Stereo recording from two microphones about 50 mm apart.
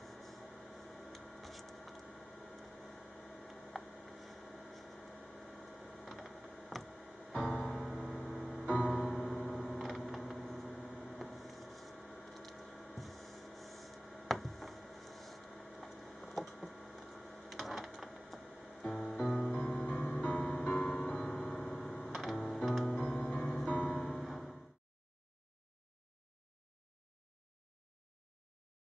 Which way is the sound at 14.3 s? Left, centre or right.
Centre.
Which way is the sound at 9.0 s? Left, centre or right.
Centre.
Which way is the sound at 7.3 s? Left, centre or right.
Centre.